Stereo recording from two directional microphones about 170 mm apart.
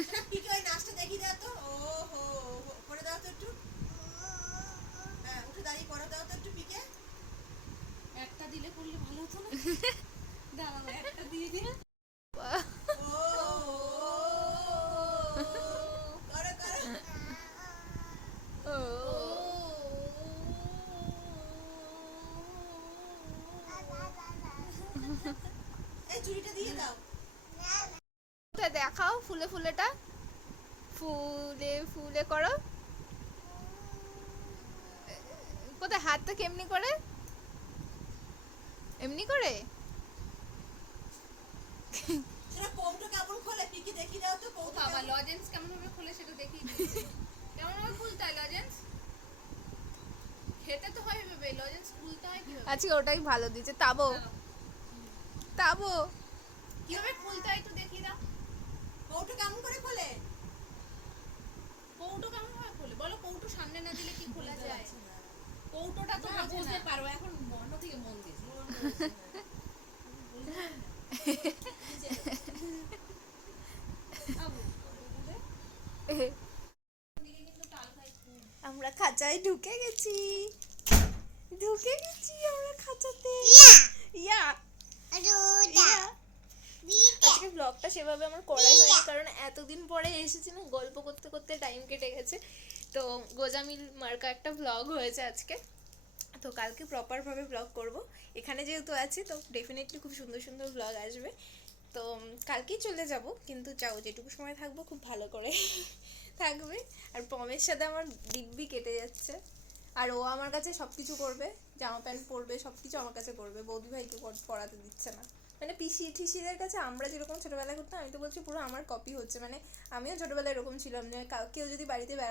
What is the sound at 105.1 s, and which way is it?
A woman's voice, 35° left (ahead or behind).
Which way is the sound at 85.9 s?
15° left (ahead or behind).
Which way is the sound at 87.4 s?
10° left (ahead or behind).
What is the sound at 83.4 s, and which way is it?
Babbling, 5° right (ahead or behind).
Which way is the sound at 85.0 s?
10° right (ahead or behind).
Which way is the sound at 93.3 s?
25° left (ahead or behind).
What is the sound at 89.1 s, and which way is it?
Speech, 10° left (ahead or behind).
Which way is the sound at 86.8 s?
30° right (ahead or behind).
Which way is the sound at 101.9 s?
25° left (ahead or behind).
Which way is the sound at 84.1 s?
10° left (ahead or behind).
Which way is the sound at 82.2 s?
10° left (ahead or behind).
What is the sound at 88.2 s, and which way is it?
Speech, 10° left (ahead or behind).